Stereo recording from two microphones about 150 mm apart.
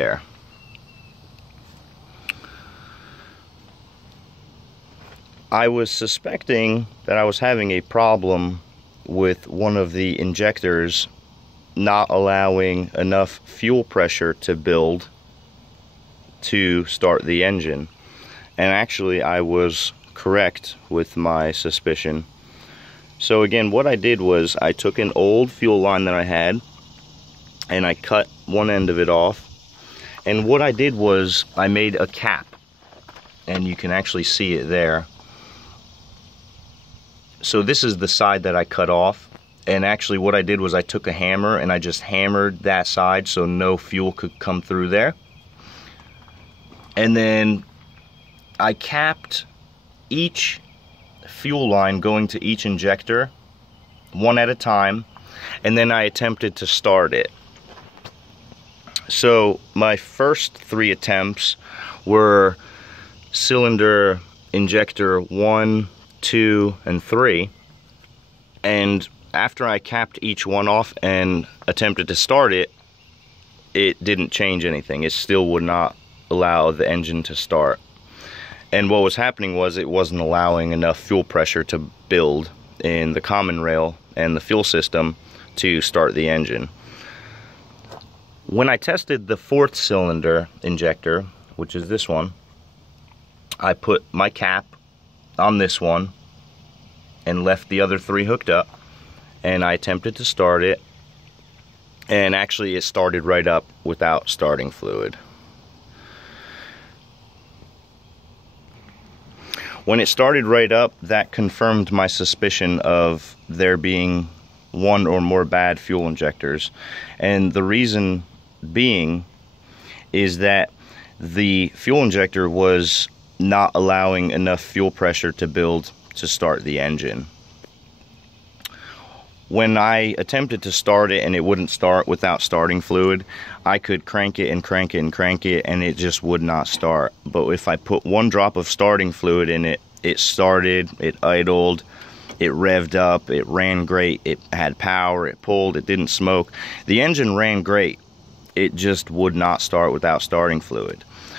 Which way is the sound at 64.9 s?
Centre (ahead or behind).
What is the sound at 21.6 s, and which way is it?
Speech, 5° right (ahead or behind).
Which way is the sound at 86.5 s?
5° left (ahead or behind).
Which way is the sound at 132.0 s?
Centre (ahead or behind).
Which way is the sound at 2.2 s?
5° left (ahead or behind).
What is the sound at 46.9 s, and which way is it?
Speech, centre (ahead or behind).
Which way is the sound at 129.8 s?
Centre (ahead or behind).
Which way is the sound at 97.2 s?
Centre (ahead or behind).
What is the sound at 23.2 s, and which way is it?
Speech, centre (ahead or behind).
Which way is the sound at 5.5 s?
Centre (ahead or behind).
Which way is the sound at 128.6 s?
Centre (ahead or behind).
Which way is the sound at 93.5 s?
Centre (ahead or behind).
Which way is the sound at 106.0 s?
Centre (ahead or behind).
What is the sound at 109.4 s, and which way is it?
Speech, 10° left (ahead or behind).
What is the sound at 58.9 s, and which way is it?
Speech, 5° left (ahead or behind).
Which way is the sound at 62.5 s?
Centre (ahead or behind).